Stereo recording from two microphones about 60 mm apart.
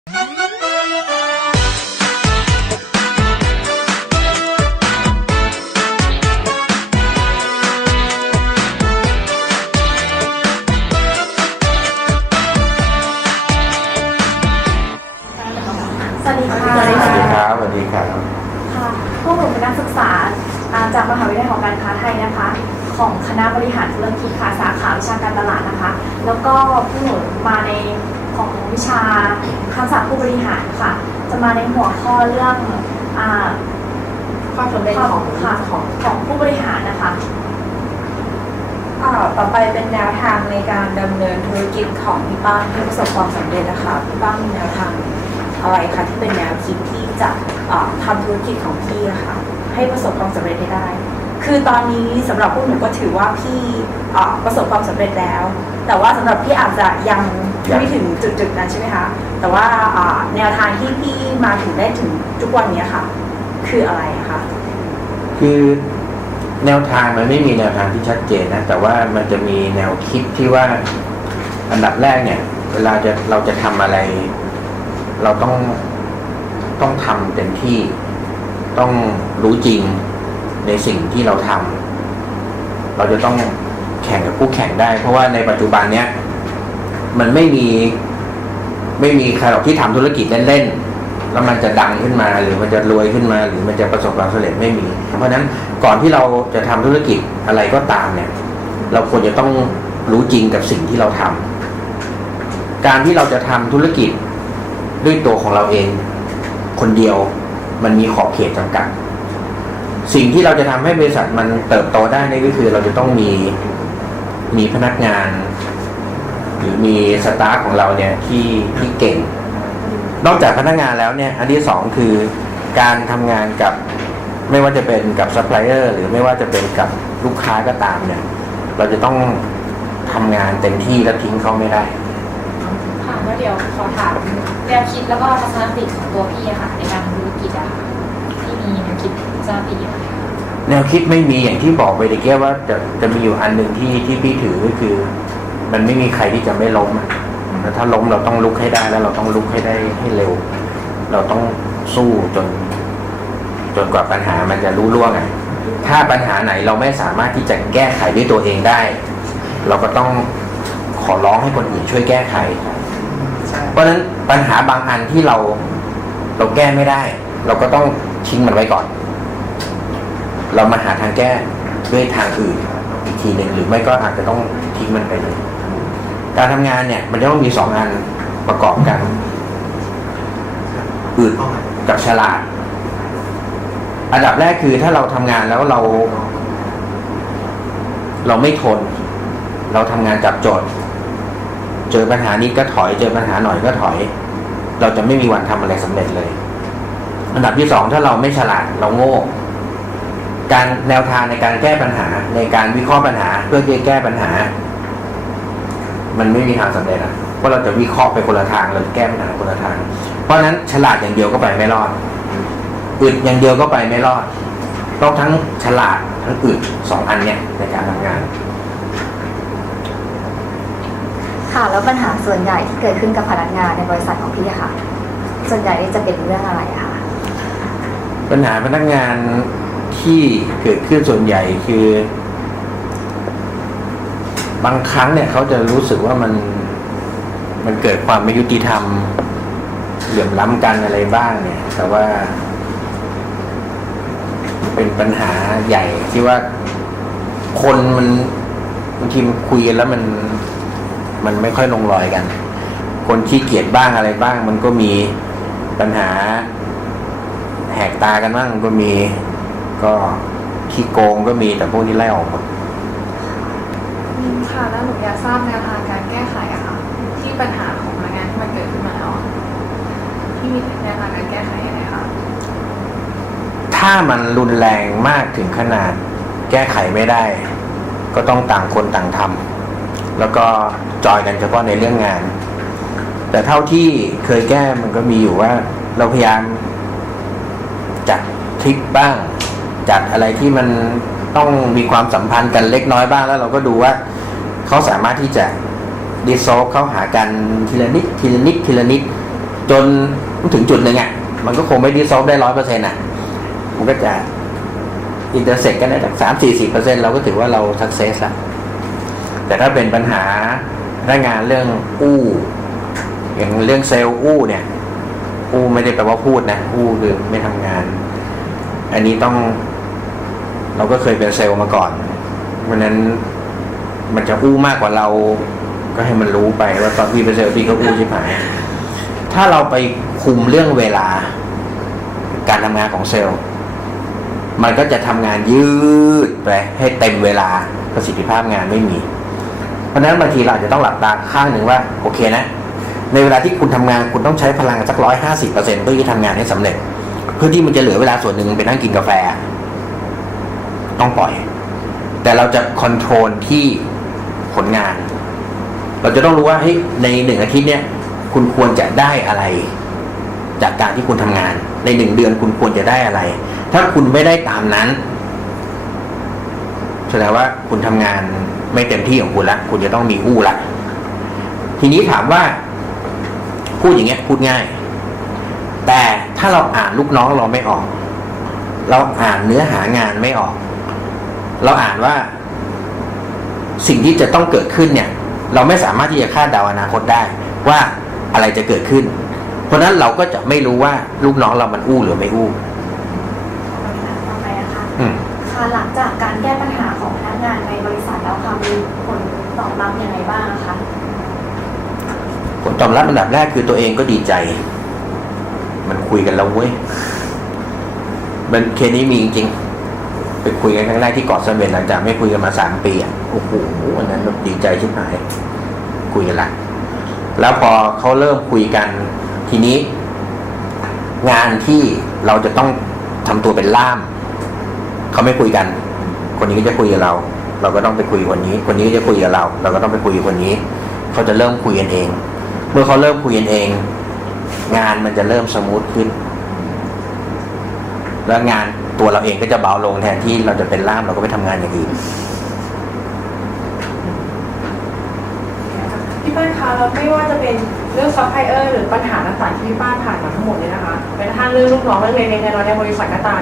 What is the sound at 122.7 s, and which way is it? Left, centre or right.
A man's voice, right.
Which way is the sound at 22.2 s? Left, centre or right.
Centre.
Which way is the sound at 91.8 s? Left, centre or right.
Centre.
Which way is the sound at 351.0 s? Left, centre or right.
Right.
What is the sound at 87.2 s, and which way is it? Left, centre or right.
A man's voice, centre.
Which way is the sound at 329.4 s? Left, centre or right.
Centre.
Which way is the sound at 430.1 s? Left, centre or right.
Right.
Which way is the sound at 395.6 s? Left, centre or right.
Centre.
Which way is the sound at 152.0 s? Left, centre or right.
Centre.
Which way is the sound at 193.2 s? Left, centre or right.
Centre.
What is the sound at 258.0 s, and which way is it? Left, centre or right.
A man's voice, right.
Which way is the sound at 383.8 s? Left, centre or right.
Right.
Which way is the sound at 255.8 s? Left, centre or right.
Right.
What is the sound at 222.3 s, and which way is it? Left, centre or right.
A woman's voice, left.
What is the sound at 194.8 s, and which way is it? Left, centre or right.
Speech, right.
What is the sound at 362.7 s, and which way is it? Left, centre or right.
A man's voice, right.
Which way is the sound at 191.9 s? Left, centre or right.
Right.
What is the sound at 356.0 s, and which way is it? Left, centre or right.
Speech, right.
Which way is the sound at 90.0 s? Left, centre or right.
Right.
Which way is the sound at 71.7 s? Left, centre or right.
Centre.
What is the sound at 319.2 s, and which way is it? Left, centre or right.
A man's voice, centre.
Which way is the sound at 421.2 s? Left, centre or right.
Right.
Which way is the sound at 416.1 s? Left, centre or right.
Centre.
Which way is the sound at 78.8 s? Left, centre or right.
Centre.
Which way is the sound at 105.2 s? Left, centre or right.
Centre.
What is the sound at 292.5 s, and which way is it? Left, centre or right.
A man's voice, right.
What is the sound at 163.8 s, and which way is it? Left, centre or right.
A man's voice, centre.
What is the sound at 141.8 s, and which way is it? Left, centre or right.
Speech, centre.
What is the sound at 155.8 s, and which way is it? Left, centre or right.
A man's voice, right.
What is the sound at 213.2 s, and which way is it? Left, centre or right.
A man's voice, centre.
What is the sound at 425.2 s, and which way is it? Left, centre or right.
A man's voice, right.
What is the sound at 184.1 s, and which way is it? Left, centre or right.
A man's voice, centre.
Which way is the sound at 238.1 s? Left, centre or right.
Centre.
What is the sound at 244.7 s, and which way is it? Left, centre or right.
A man's voice, right.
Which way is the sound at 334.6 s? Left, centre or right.
Right.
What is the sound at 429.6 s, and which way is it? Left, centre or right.
Speech, centre.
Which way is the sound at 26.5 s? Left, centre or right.
Centre.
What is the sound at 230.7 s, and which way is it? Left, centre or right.
Speech, right.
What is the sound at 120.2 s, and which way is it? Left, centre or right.
A man's voice, right.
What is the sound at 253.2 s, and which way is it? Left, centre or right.
A man's voice, right.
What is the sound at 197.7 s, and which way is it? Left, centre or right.
A man's voice, centre.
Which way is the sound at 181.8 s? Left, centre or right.
Right.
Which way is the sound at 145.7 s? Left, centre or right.
Right.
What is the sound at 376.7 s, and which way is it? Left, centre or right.
A man's voice, right.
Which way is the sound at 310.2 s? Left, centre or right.
Right.